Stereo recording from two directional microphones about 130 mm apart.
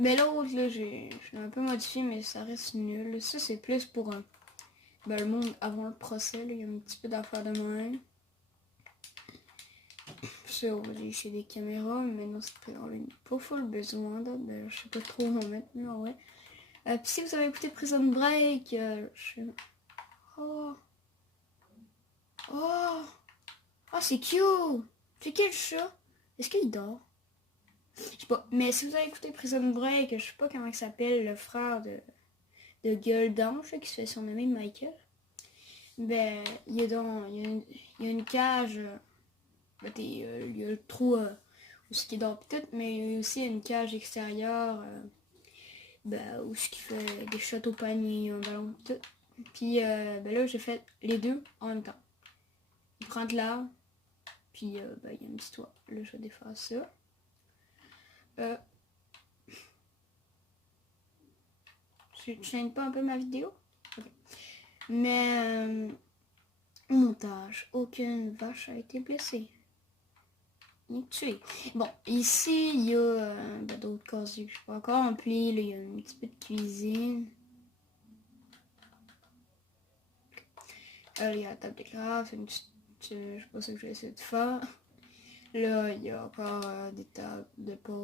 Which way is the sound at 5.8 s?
45° left (ahead or behind).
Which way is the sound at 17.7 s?
55° left (ahead or behind).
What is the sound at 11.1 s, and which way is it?
Speech, 55° left (ahead or behind).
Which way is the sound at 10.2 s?
55° left (ahead or behind).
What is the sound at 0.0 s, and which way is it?
Speech, 55° left (ahead or behind).